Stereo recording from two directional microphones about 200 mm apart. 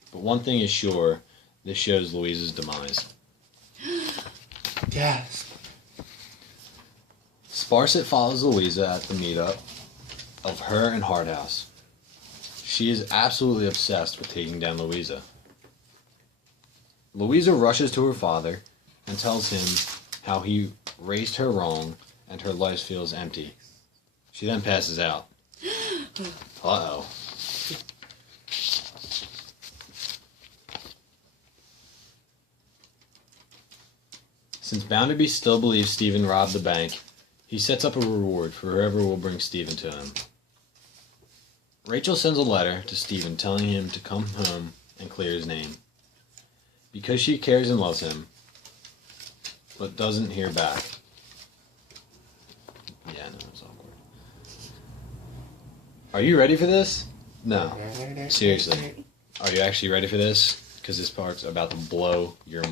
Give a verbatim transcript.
But one thing is sure, this shows Louise's demise. Yes. Sparset follows Louisa at the meetup of her and Hardhouse. She is absolutely obsessed with taking down Louisa. Louisa rushes to her father and tells him how he raised her wrong and her life feels empty. She then passes out. Uh-oh. Since Bounderby still believes Stephen robbed the bank, he sets up a reward for whoever will bring Stephen to him. Rachel sends a letter to Stephen telling him to come home and clear his name, because she cares and loves him, but doesn't hear back. Yeah, no, it's awkward. Are you ready for this? No. Seriously. Are you actually ready for this? Because this part's about to blow your mind.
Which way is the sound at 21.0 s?
30° left (ahead or behind).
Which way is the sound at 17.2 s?
30° left (ahead or behind).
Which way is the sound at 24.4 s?
30° left (ahead or behind).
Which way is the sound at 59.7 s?
30° left (ahead or behind).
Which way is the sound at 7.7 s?
25° left (ahead or behind).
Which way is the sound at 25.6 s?
40° right (ahead or behind).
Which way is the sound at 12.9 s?
30° left (ahead or behind).